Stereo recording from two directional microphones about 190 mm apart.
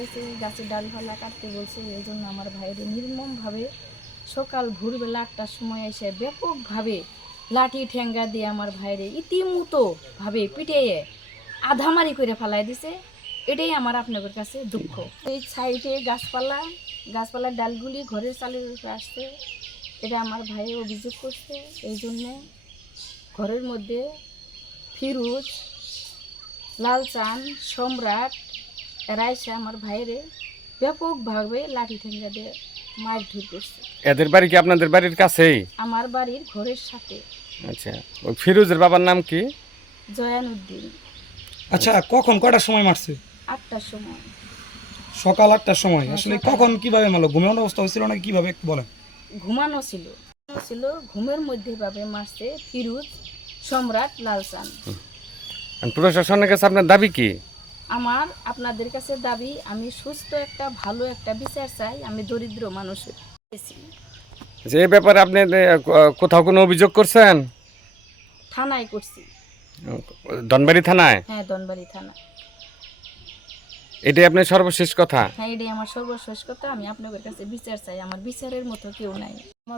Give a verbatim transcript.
গাছের ডালপালা কাটতে বলছে, এই জন্য আমার ভাইয়ের নির্মমভাবে সকাল ভোরবেলা আটটার সময় এসে ব্যাপকভাবে লাঠি ঠেঙ্গা দিয়ে আমার ভাইয়ের ইতিমতোভাবে পিটিয়ে আধামারি করে ফেলাই দিছে। এটাই আমার আপনাদের কাছে দুঃখ। এই সাইডে গাছপালা গাছপালার ডালগুলি ঘরের চালের উপরে আসছে, এটা আমার ভাই অভিযোগ করছে। এই জন্যে ঘরের মধ্যে ফিরোজ, লালচান, সম্রাট এরা এসে আমার ভাইরে ব্যাপকভাবে লাঠি ঠেঙ্গা দিয়ে মারধর করছে। এদের বাড়ি কি আপনাদের বাড়ির কাছেই? আমার বাড়ির ঘরের সাথে। আচ্ছা, ওই ফিরোজের বাবার নাম কি? জয়ানুদ্দিন। আচ্ছা, কখন কটার সময় মারছে? আটটার সময়, সকাল আটটার সময়। আসলে কখন কিভাবে মারলো? ঘুমানো অবস্থা হয়েছিল না কিভাবে একটু বলেন। ঘুমানো ছিল ছিল ঘুমের মধ্যে ভাবে মারছে ফিরোজ, সম্রাট, লালচান। প্রশাসনের কাছে আপনার দাবি কি? আমার আপনাদের কাছে দাবি, আমি সুস্থ একটা ভালো একটা বিচার চাই। আমি দরিদ্র মানুষ। যে ব্যাপারে আপনি কোথাও কোনো অভিযোগ করছেন? থানায় করছি। ধনবাড়ি থানায়? হ্যাঁ, ধনবাড়ি থানা। এটাই আপনার সর্বশেষ কথা? হ্যাঁ, এটাই আমার সর্বশেষ কথা। আমি আপনাদের কাছে বিচার চাই। আমার বিচারের মতো কেউ নাই।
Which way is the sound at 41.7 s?
55° left (ahead or behind).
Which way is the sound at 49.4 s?
40° left (ahead or behind).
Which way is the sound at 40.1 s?
25° left (ahead or behind).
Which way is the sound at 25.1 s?
30° left (ahead or behind).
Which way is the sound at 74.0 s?
Centre (ahead or behind).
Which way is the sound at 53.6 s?
30° left (ahead or behind).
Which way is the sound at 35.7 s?
25° left (ahead or behind).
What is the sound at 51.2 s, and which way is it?
Speech, 25° left (ahead or behind).